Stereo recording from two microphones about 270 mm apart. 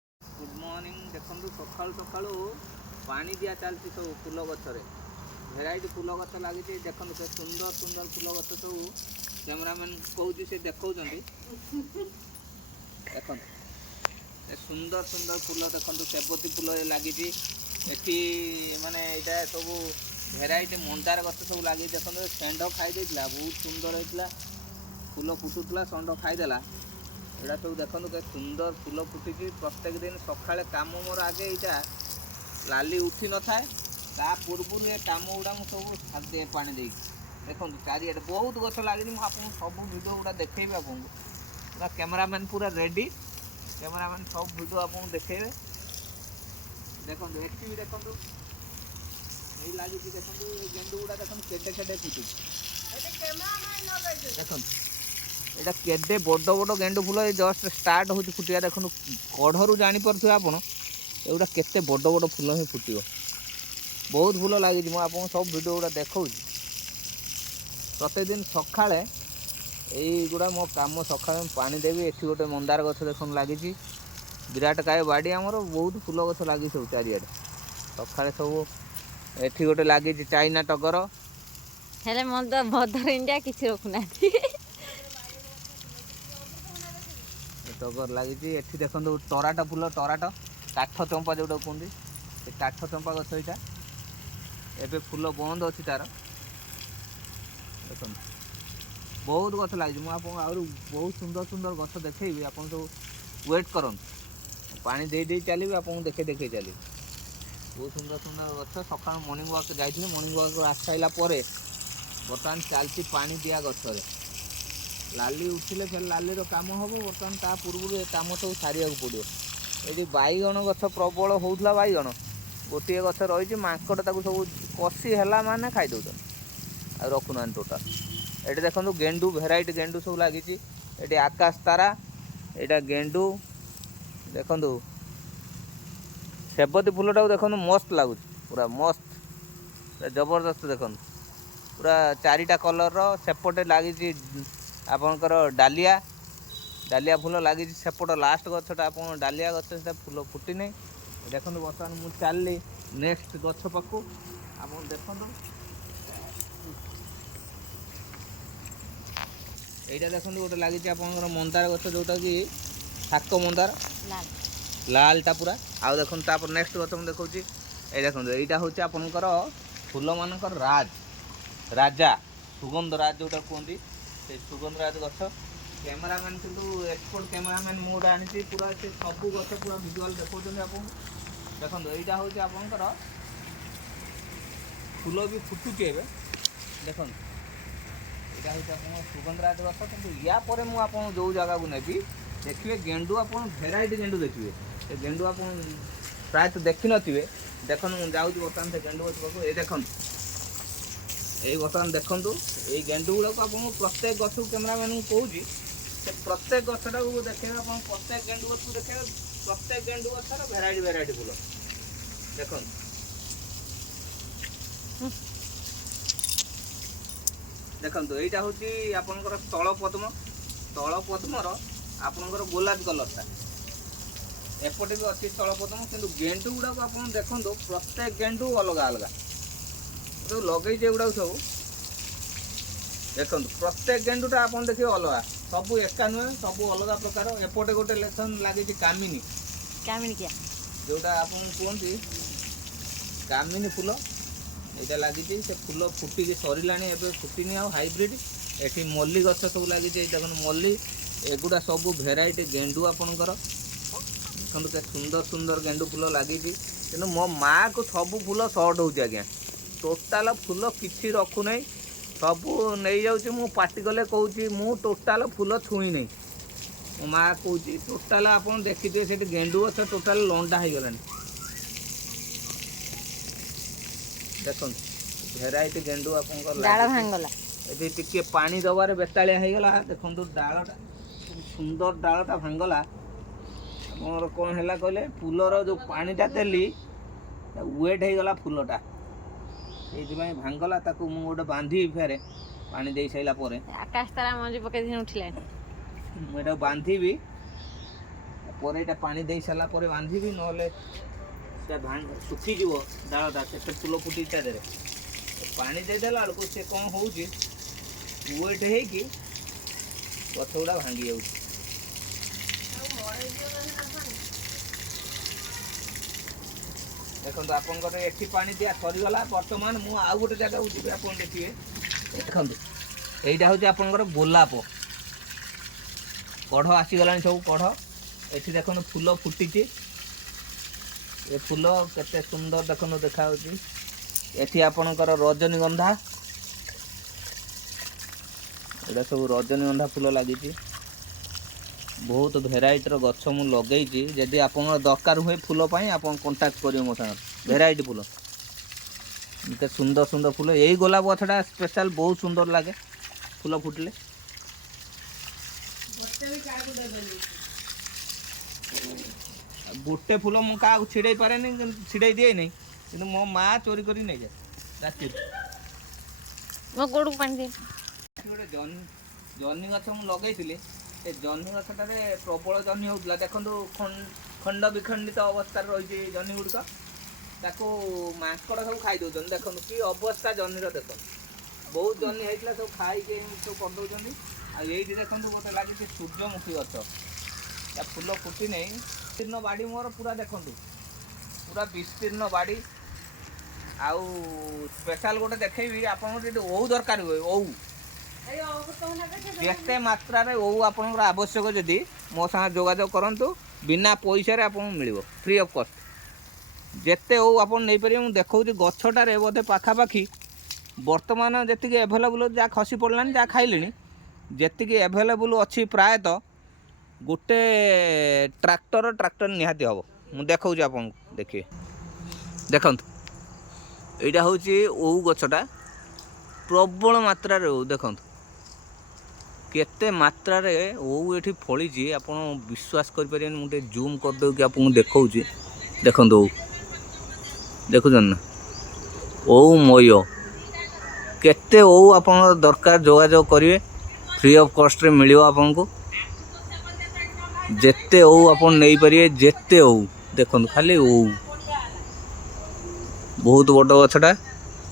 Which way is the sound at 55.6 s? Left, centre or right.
Centre.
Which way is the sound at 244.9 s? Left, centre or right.
Centre.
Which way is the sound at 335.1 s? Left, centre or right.
Centre.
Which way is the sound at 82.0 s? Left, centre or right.
Centre.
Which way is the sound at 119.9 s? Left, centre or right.
Centre.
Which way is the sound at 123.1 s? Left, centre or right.
Left.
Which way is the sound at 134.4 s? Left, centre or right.
Centre.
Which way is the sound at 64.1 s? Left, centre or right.
Right.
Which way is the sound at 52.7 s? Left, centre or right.
Centre.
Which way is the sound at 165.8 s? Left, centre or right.
Centre.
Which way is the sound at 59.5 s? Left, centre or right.
Right.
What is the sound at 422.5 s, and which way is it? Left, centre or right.
Speech, centre.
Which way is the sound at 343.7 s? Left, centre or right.
Centre.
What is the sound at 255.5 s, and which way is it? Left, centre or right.
Speech, right.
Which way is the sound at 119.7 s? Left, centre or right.
Centre.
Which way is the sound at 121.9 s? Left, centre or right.
Centre.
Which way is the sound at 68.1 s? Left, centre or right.
Centre.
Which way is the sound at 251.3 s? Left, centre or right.
Centre.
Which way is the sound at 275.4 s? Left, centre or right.
Centre.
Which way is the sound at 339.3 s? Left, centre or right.
Centre.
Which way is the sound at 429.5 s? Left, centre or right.
Centre.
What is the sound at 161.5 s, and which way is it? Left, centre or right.
Speech, centre.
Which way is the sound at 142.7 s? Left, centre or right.
Left.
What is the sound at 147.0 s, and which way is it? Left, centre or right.
Speech, left.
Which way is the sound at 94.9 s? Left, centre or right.
Centre.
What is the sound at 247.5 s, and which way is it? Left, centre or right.
Speech, right.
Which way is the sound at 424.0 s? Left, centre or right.
Centre.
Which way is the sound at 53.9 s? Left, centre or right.
Centre.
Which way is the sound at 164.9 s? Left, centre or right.
Right.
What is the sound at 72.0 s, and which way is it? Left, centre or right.
Speech, centre.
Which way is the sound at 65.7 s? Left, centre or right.
Centre.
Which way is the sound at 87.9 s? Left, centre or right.
Centre.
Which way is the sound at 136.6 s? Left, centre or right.
Centre.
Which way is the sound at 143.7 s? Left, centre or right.
Left.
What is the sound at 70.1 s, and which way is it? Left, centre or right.
Speech, right.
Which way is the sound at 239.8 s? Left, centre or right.
Centre.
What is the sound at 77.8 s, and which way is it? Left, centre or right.
Vehicle, centre.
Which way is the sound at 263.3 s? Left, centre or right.
Centre.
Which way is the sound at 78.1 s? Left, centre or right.
Centre.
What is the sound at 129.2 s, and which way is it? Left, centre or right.
Speech, centre.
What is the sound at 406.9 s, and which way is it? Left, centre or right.
Speech, centre.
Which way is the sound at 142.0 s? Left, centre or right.
Centre.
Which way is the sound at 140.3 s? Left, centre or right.
Left.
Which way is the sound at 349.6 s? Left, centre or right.
Centre.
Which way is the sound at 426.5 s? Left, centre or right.
Centre.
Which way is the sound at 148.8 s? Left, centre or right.
Left.